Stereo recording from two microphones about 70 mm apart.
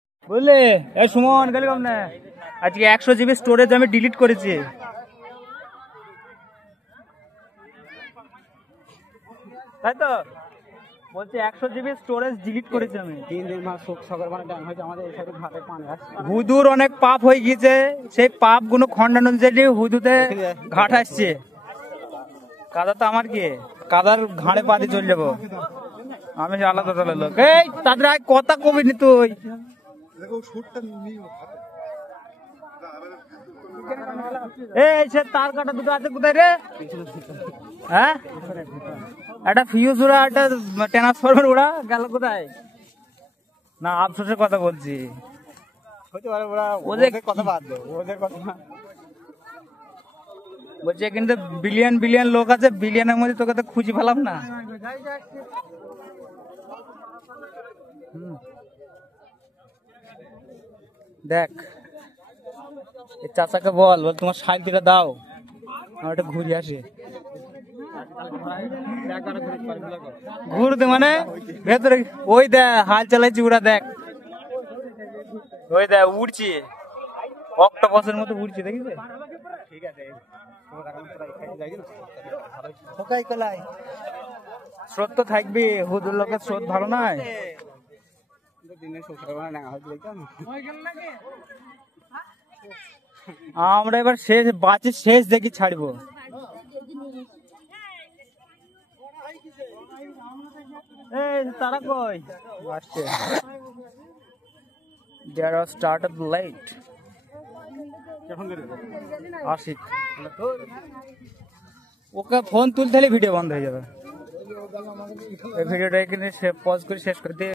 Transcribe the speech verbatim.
বুঝলে এই সুমন গেলে কম না আজকে একশো জিবি স্টোরেজ আমি ডিলিট করেছি। তাই তো বলছি একশো জিবি স্টোরেজ ডিলিট করেছি আমি। তিন দিন হুদুর অনেক পাপ হয়ে গিয়েছে, সেই পাপ গুলো খণ্ডন অনুযায়ী হুদুতে ঘাট আসছে। কাদা তো আমার কি কাদার ঘাড়ে পা দিয়ে চলে যাবো আমি, আলাদা চলে লোক। এই তাদের কথা কবি নি তুই এই সে তার কাটা দুটো আছে কোথায় রে? হ্যাঁ একটা ফিউজ ওরা একটা ট্রান্সফরমার ওরা গেল কোথায়? না আফসোসের কথা বলছি, বলছে কিন্তু বিলিয়ন বিলিয়ন লোক আছে, বিলিয়নের মধ্যে তোকে তো খুঁজে পেলাম না। দেখ চাচাকে বল বল তোমার সাইকেলটা দাও আমার একটা ঘুরে আসে। ঘুরতে মানে ভেতরে ওই দেখ হাল চালাইছি ওরা, দেখ ওই দেখ উড়ছি অক্টোপাসের মতো উড়ছি, দেখিস? ঠিক আছে স্রোত তো থাকবি, হুদুর লোকের স্রোত ভালো নয়। আমরা এবার শেষ বাঁচি শেষ দেখি ছাড়বো। তারা কই আসছে? There are started late. Ashiq okay phone তুলতে হলে ভিডিও বন্ধ হয়ে যাবে। এই ভিডিওটা এখানে পজ করে শেষ করে দিয়ে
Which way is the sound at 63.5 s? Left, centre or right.
Right.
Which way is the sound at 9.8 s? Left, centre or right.
Centre.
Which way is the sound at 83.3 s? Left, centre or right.
Right.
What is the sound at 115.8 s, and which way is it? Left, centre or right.
Speech, right.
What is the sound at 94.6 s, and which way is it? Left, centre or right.
Speech, right.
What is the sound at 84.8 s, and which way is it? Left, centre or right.
A man's voice, right.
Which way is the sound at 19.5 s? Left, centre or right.
Right.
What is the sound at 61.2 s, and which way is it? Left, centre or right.
A man's voice, right.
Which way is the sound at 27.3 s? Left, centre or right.
Right.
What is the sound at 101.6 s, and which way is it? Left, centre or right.
A man's voice, centre.